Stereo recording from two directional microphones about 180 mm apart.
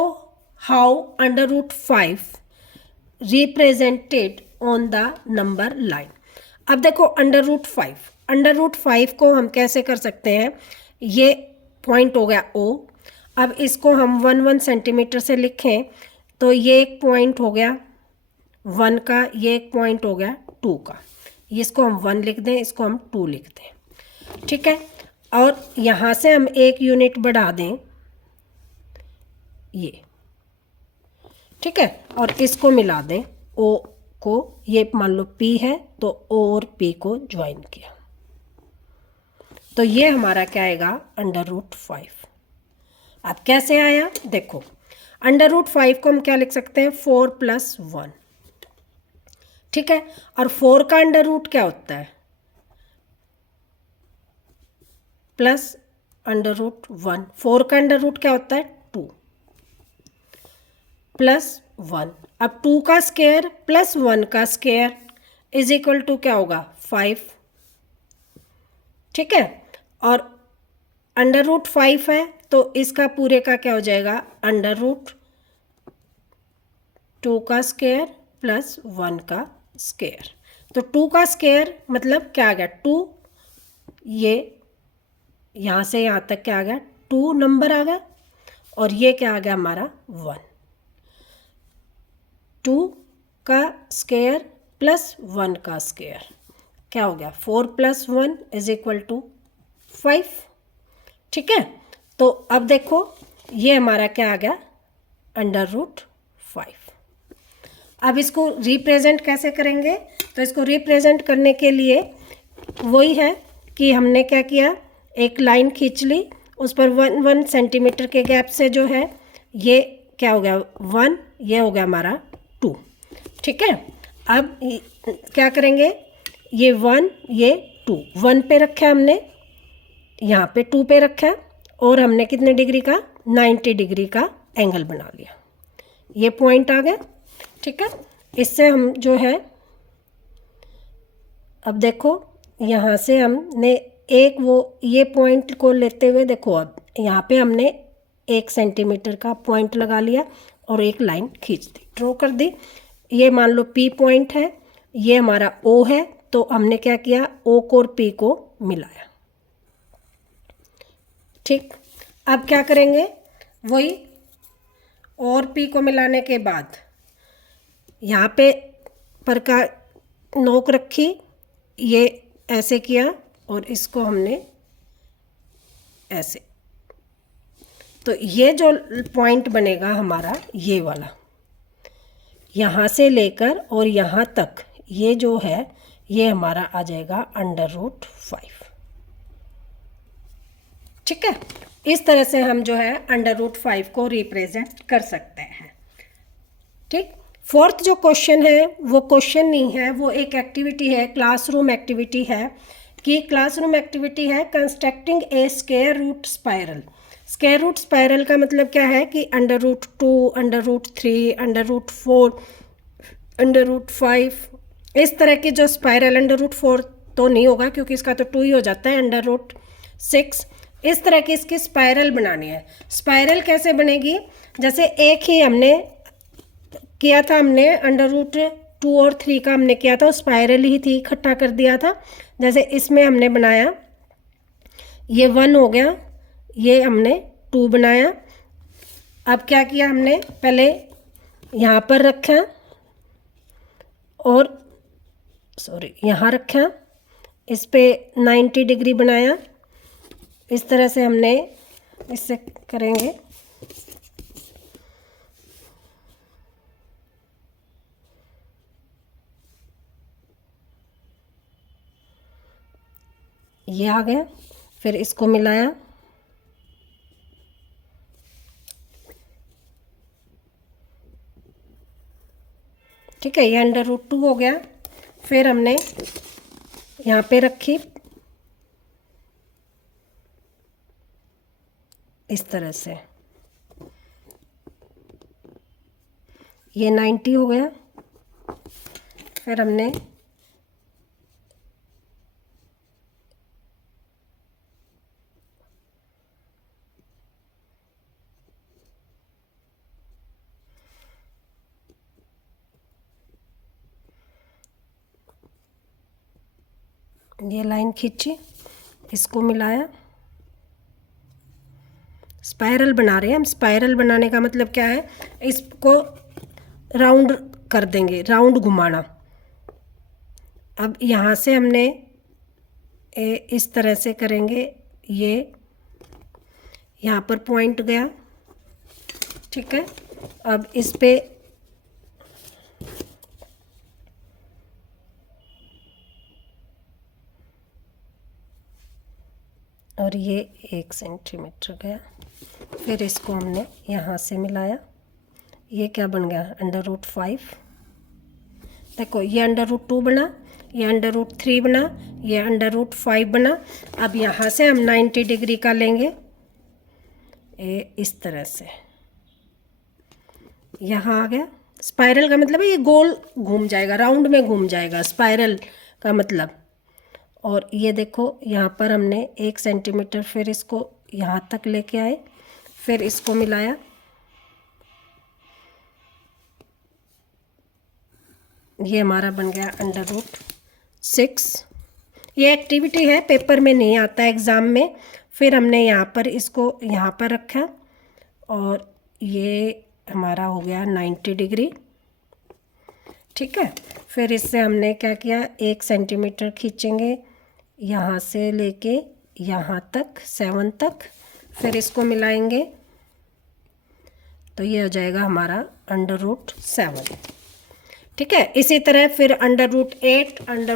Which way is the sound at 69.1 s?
40° left (ahead or behind).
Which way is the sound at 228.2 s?
50° left (ahead or behind).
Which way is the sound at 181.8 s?
35° left (ahead or behind).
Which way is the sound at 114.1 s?
45° left (ahead or behind).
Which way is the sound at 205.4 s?
40° left (ahead or behind).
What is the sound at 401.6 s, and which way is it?
A woman's voice, 55° left (ahead or behind).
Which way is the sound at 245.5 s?
35° left (ahead or behind).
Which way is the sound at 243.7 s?
35° left (ahead or behind).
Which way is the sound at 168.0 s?
50° left (ahead or behind).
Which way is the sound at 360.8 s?
50° left (ahead or behind).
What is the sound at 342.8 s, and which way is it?
Speech, 55° left (ahead or behind).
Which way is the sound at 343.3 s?
45° left (ahead or behind).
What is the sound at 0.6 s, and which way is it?
A woman's voice, 45° left (ahead or behind).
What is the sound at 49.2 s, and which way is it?
A woman's voice, 40° left (ahead or behind).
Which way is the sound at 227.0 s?
45° left (ahead or behind).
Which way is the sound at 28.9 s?
40° left (ahead or behind).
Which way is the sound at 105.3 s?
40° left (ahead or behind).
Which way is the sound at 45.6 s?
45° left (ahead or behind).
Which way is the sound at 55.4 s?
40° left (ahead or behind).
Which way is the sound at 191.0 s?
45° left (ahead or behind).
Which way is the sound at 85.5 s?
40° left (ahead or behind).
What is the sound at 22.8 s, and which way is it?
A woman's voice, 45° left (ahead or behind).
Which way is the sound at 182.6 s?
35° left (ahead or behind).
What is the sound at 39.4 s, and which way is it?
Speech, 35° left (ahead or behind).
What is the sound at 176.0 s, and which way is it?
A woman's voice, 55° left (ahead or behind).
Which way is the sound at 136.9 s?
40° left (ahead or behind).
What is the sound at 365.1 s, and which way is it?
A woman's voice, 50° left (ahead or behind).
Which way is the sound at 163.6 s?
50° left (ahead or behind).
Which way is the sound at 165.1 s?
50° left (ahead or behind).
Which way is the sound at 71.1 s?
40° left (ahead or behind).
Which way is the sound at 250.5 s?
40° left (ahead or behind).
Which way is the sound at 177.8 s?
50° left (ahead or behind).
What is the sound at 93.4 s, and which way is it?
A woman's voice, 35° left (ahead or behind).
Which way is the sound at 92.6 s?
35° left (ahead or behind).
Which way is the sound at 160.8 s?
40° left (ahead or behind).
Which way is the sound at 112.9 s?
40° left (ahead or behind).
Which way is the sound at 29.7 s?
40° left (ahead or behind).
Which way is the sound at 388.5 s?
45° left (ahead or behind).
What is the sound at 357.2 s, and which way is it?
Speech, 45° left (ahead or behind).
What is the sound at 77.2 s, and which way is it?
Speech, 40° left (ahead or behind).